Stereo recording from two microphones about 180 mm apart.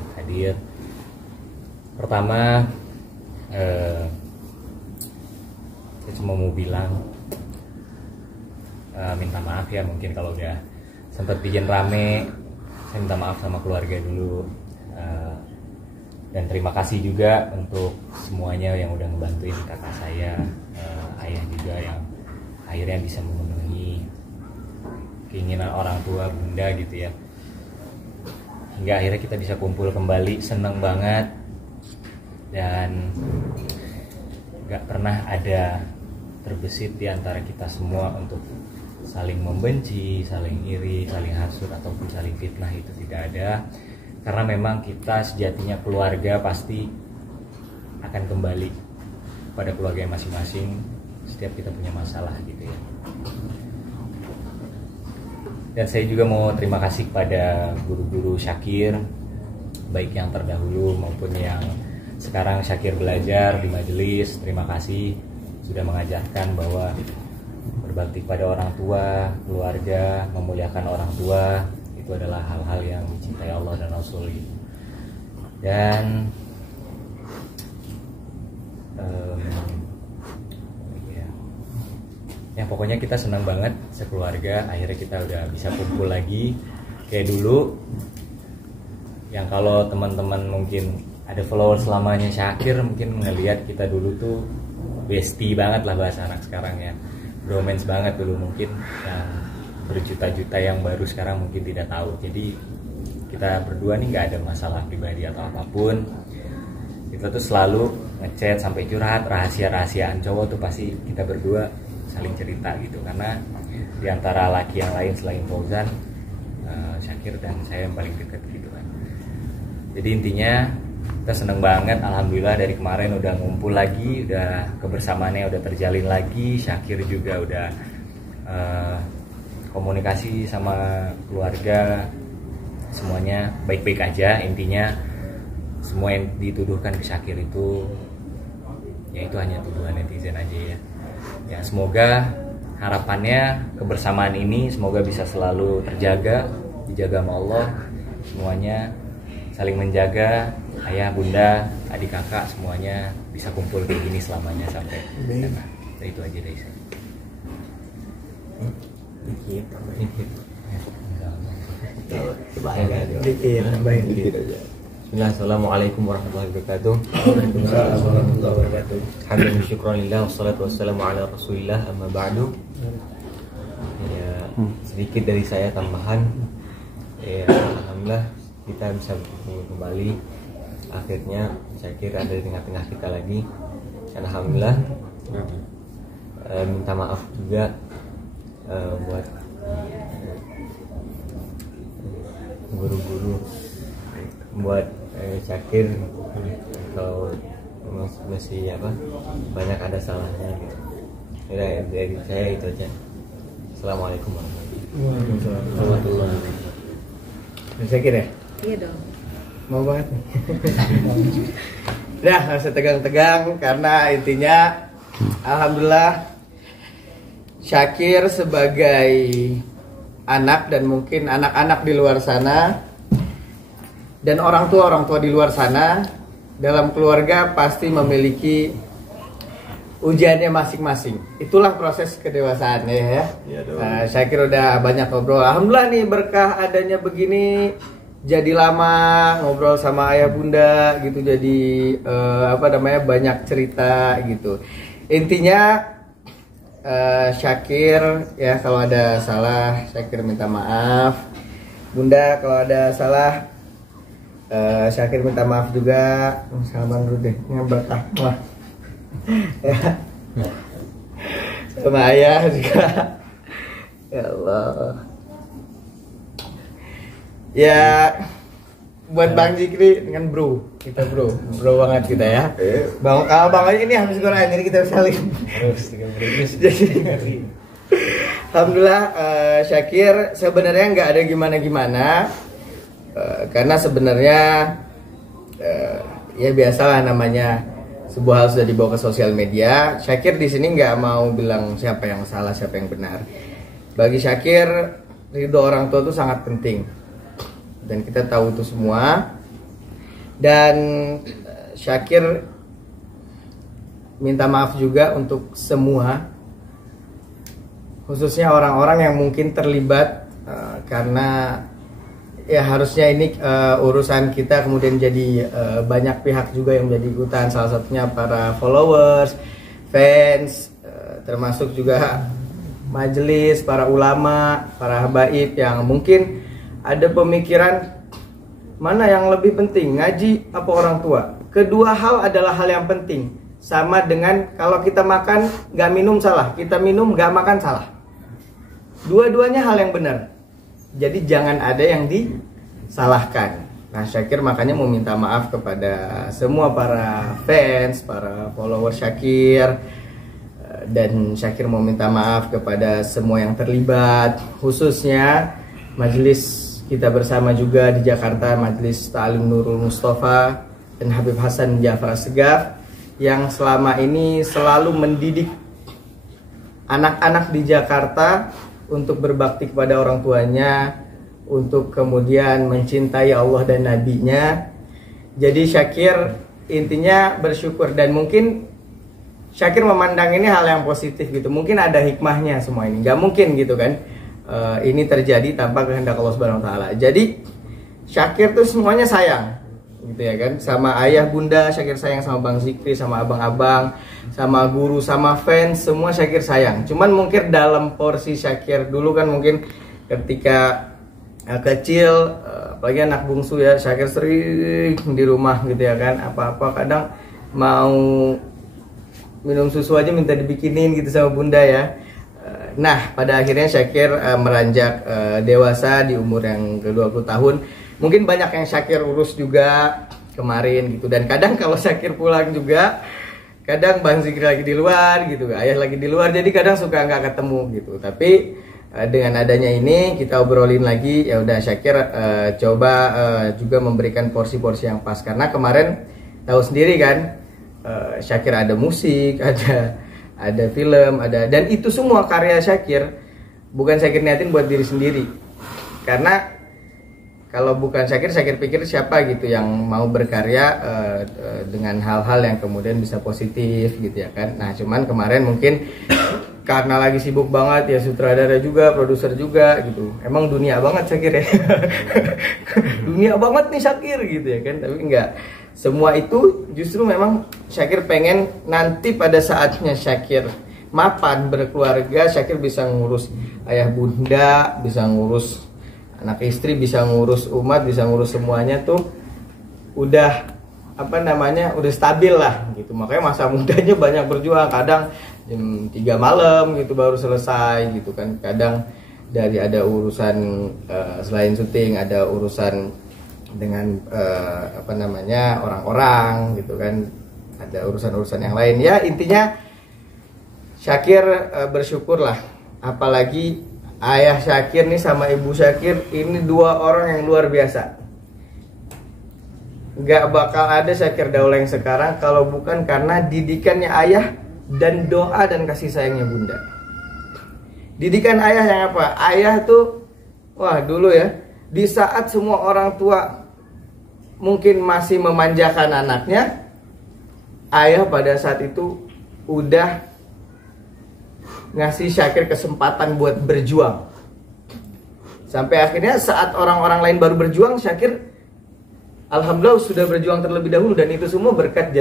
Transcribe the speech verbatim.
hadir. Pertama, eh, saya cuma mau bilang eh, minta maaf ya, mungkin kalau udah sempat bikin rame. Saya minta maaf sama keluarga dulu. Eh, dan terima kasih juga untuk semuanya yang udah ngebantuin kakak saya, eh, ayah juga yang akhirnya bisa memenuhi keinginan orang tua, bunda gitu ya, hingga akhirnya kita bisa kumpul kembali. Seneng banget, dan gak pernah ada terbesit di antara kita semua untuk saling membenci, saling iri, saling hasut ataupun saling fitnah. Itu tidak ada, karena memang kita sejatinya keluarga pasti akan kembali pada keluarga masing-masing setiap kita punya masalah gitu ya. Dan saya juga mau terima kasih kepada guru-guru Syakir, baik yang terdahulu maupun yang sekarang Syakir belajar di majelis. Terima kasih sudah mengajarkan bahwa berbakti pada orang tua, keluarga, memuliakan orang tua itu adalah hal-hal yang dicintai Allah dan Rasul. Dan um, ya pokoknya kita senang banget sekeluarga, akhirnya kita udah bisa kumpul lagi kayak dulu. Yang kalau teman-teman mungkin ada followers lamanya Syakir, mungkin ngelihat kita dulu tuh bestie banget lah bahasa anak sekarang ya, bromance banget dulu. Mungkin yang berjuta-juta yang baru sekarang mungkin tidak tahu. Jadi kita berdua nih nggak ada masalah pribadi atau apapun, kita tuh selalu ngechat sampai curhat, rahasia-rahasiaan cowok tuh pasti kita berdua saling cerita gitu. Karena diantara laki yang lain selain Fauzan, uh, Syakir dan saya yang paling dekat gitu kan. Jadi intinya kita seneng banget, alhamdulillah dari kemarin udah ngumpul lagi, udah kebersamaannya udah terjalin lagi. Syakir juga udah uh, komunikasi sama keluarga, semuanya baik-baik aja. Intinya semua yang dituduhkan ke Syakir itu ya itu hanya tuduhan netizen aja ya. Ya semoga harapannya kebersamaan ini semoga bisa selalu terjaga, dijaga sama Allah, semuanya saling menjaga, ayah, bunda, adik kakak semuanya bisa kumpul kayak gini selamanya sampai. Nah, itu aja dari saya. Dikit, dikit. Coba ya, dikit, tambahin dikit aja. Assalamualaikum warahmatullahi wabarakatuh. Waalaikumsalam warahmatullahi wabarakatuh. Hamdan syukranillah wassalatu wassalamu ala rasulillah amma ba'du. Ya, sedikit dari saya tambahan. Ya, alhamdulillah kita bisa bertemu kembali. Akhirnya Syakir ada di tengah-tengah kita lagi. Dan alhamdulillah. E, minta maaf juga e, buat guru-guru, buat eh, Syakir kalau masih apa banyak ada salahnya gitu. Ya, dari saya itu aja. Assalamualaikum warahmatullahi wabarakatuh. Syakir ya? Iya dong. Mau banget nih. Udah nggak usah tegang-tegang, karena intinya alhamdulillah Syakir sebagai anak dan mungkin anak-anak di luar sana dan orang tua orang tua di luar sana, dalam keluarga pasti memiliki ujiannya masing-masing. Itulah proses kedewasaannya ya. Ya nah, Syakir udah banyak ngobrol. Alhamdulillah nih berkah adanya begini, jadi lama ngobrol sama ayah bunda gitu, jadi uh, apa namanya banyak cerita gitu. Intinya uh, Syakir ya, kalau ada salah Syakir minta maaf. Bunda kalau ada salah Uh, Syakir minta maaf juga. Salaman dulu deh, yang berkah wah. Ya. Sama ayah juga. Ya Allah. Ya buat Bang Jikri dengan bro, kita bro, bro banget kita ya. Bang kalau Bang aja ini habis Quran, jadi kita saling. Terus tiga belas. Jadi alhamdulillah uh, Syakir sebenarnya nggak ada gimana-gimana. Uh, karena sebenarnya uh, ya biasalah namanya sebuah hal sudah dibawa ke sosial media. Syakir di sini nggak mau bilang siapa yang salah, siapa yang benar. Bagi Syakir, ridho orang tua itu sangat penting dan kita tahu itu semua. Dan Syakir minta maaf juga untuk semua, khususnya orang-orang yang mungkin terlibat uh, karena ya harusnya ini uh, urusan kita, kemudian jadi uh, banyak pihak juga yang menjadi ikutan, salah satunya para followers, fans, uh, termasuk juga majelis, para ulama, para habaib yang mungkin ada pemikiran mana yang lebih penting, ngaji apa orang tua. Kedua hal adalah hal yang penting. Sama dengan kalau kita makan gak minum salah, kita minum gak makan salah. Dua-duanya hal yang benar. Jadi jangan ada yang disalahkan. Nah, Syakir makanya mau minta maaf kepada semua para fans, para follower Syakir. Dan Syakir mau minta maaf kepada semua yang terlibat, khususnya majelis kita bersama juga di Jakarta, Majelis Ta'lim Nurul Mustafa dan Habib Hasan Ja'far Assegaf, yang selama ini selalu mendidik anak-anak di Jakarta untuk berbakti kepada orang tuanya, untuk kemudian mencintai Allah dan Nabi-Nya. Jadi Syakir intinya bersyukur, dan mungkin Syakir memandang ini hal yang positif gitu. Mungkin ada hikmahnya semua ini, gak mungkin gitu kan uh, ini terjadi tanpa kehendak Allah Subhanahu Wa Taala. Jadi Syakir tuh semuanya sayang gitu ya kan, sama ayah bunda Syakir sayang, sama Bang Zikri, sama abang-abang, sama guru, sama fans, semua Syakir sayang. Cuman mungkin dalam porsi Syakir dulu kan, mungkin ketika uh, kecil, uh, apalagi anak bungsu ya, Syakir sering di rumah gitu ya kan, apa-apa kadang mau minum susu aja minta dibikinin gitu sama bunda ya. Nah, pada akhirnya Syakir uh, meranjak uh, dewasa di umur yang ke dua puluh tahun. Mungkin banyak yang Syakir urus juga kemarin gitu. Dan kadang kalau Syakir pulang juga, kadang Bang Zikri lagi di luar gitu, ayah lagi di luar, jadi kadang suka nggak ketemu gitu. Tapi uh, dengan adanya ini kita obrolin lagi, ya udah Syakir uh, coba uh, juga memberikan porsi-porsi yang pas, karena kemarin tahu sendiri kan, Uh, Syakir ada musik, ada ada film, ada, dan itu semua karya Syakir. Bukan Syakir niatin buat diri sendiri, karena kalau bukan Syakir, Syakir pikir siapa gitu yang mau berkarya uh, uh, dengan hal-hal yang kemudian bisa positif gitu ya kan. Nah cuman kemarin mungkin karena lagi sibuk banget ya, sutradara juga, produser juga gitu. Emang dunia banget Syakir ya. Dunia banget nih Syakir gitu ya kan, tapi enggak. Semua itu justru memang Syakir pengen nanti pada saatnya Syakir mapan berkeluarga, Syakir bisa ngurus ayah bunda, bisa ngurus anak istri, bisa ngurus umat, bisa ngurus semuanya tuh udah apa namanya, udah stabil lah gitu. Makanya masa mudanya banyak berjuang, kadang jam tiga malam gitu baru selesai gitu kan. Kadang dari ada urusan uh, selain syuting, ada urusan dengan uh, apa namanya orang-orang gitu kan, ada urusan-urusan yang lain ya. Intinya Syakir uh, bersyukur lah, apalagi ayah Syakir nih sama ibu Syakir ini dua orang yang luar biasa. Gak bakal ada Syakir Daula yang sekarang kalau bukan karena didikannya ayah dan doa dan kasih sayangnya bunda. Didikan ayah yang apa? Ayah tuh wah dulu ya, di saat semua orang tua mungkin masih memanjakan anaknya, ayah pada saat itu udah ngasih Syakir kesempatan buat berjuang. Sampai akhirnya saat orang-orang lain baru berjuang, Syakir alhamdulillah sudah berjuang terlebih dahulu, dan itu semua berkat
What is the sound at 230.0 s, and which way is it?
Speech, 10° right (ahead or behind).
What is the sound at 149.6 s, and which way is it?
Speech, 10° left (ahead or behind).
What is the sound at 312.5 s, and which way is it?
Speech, 5° right (ahead or behind).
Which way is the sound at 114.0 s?
10° left (ahead or behind).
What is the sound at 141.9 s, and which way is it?
Speech, 15° left (ahead or behind).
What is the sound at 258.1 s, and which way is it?
Speech, 10° right (ahead or behind).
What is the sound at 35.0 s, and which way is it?
Speech, 10° left (ahead or behind).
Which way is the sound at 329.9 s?
Centre (ahead or behind).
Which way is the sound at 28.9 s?
15° left (ahead or behind).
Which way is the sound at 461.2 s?
5° right (ahead or behind).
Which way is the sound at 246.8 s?
10° right (ahead or behind).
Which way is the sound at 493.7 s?
Centre (ahead or behind).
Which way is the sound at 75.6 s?
15° left (ahead or behind).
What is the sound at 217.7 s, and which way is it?
Speech, 5° right (ahead or behind).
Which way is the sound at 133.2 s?
5° left (ahead or behind).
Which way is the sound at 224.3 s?
5° right (ahead or behind).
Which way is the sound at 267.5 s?
5° right (ahead or behind).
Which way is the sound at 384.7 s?
5° right (ahead or behind).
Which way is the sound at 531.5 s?
Centre (ahead or behind).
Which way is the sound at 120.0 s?
15° left (ahead or behind).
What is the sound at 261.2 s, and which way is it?
Speech, 10° right (ahead or behind).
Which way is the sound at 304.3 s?
Centre (ahead or behind).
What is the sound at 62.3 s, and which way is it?
Speech, 15° left (ahead or behind).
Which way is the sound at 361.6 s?
Centre (ahead or behind).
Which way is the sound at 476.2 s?
Centre (ahead or behind).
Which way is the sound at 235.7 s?
10° right (ahead or behind).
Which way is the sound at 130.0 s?
10° left (ahead or behind).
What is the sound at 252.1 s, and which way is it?
Speech, 10° right (ahead or behind).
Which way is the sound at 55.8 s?
10° left (ahead or behind).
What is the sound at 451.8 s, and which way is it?
Speech, centre (ahead or behind).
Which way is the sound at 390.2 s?
5° right (ahead or behind).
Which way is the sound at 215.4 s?
10° right (ahead or behind).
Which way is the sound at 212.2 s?
10° right (ahead or behind).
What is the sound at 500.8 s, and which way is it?
Speech, centre (ahead or behind).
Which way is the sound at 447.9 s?
5° right (ahead or behind).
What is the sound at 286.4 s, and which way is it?
Speech, 5° right (ahead or behind).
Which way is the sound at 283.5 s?
5° right (ahead or behind).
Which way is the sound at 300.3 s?
5° right (ahead or behind).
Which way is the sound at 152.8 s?
10° left (ahead or behind).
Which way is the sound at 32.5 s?
15° left (ahead or behind).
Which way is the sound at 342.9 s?
5° right (ahead or behind).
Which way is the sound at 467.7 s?
Centre (ahead or behind).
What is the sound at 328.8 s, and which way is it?
Speech, 5° right (ahead or behind).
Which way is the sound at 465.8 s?
10° left (ahead or behind).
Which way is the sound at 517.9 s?
5° left (ahead or behind).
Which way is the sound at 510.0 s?
5° left (ahead or behind).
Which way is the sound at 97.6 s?
15° left (ahead or behind).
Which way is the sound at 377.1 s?
5° right (ahead or behind).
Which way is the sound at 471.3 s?
Centre (ahead or behind).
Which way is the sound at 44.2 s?
15° left (ahead or behind).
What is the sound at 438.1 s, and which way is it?
Speech, centre (ahead or behind).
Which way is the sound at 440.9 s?
Centre (ahead or behind).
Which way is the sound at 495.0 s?
5° left (ahead or behind).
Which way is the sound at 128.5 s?
15° left (ahead or behind).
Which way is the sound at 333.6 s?
10° right (ahead or behind).